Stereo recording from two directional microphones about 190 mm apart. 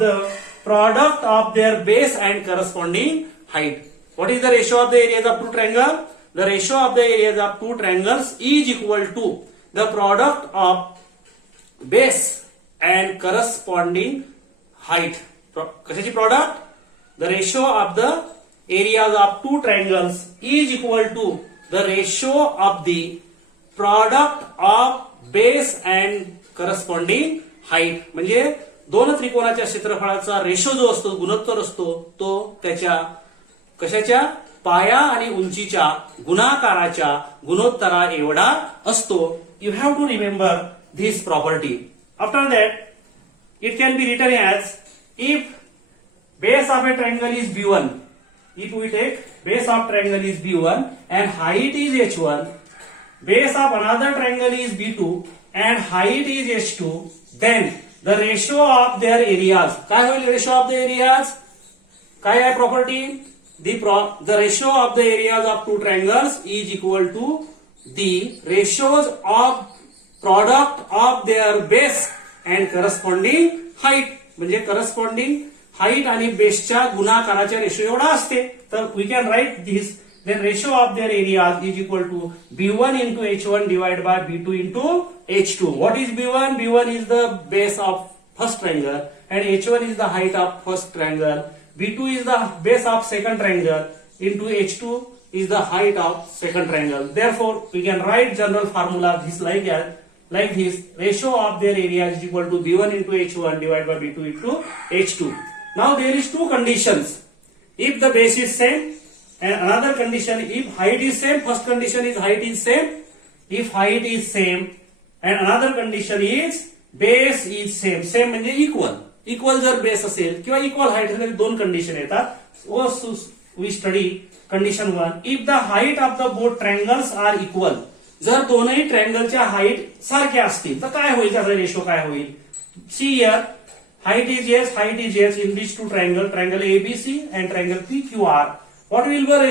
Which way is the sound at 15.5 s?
30° left (ahead or behind).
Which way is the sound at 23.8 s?
25° left (ahead or behind).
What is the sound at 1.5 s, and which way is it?
Speech, 20° left (ahead or behind).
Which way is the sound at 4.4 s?
25° left (ahead or behind).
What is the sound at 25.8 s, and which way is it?
A man's voice, 25° left (ahead or behind).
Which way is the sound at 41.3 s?
20° left (ahead or behind).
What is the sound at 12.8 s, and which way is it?
Speech, 25° left (ahead or behind).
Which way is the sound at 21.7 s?
25° left (ahead or behind).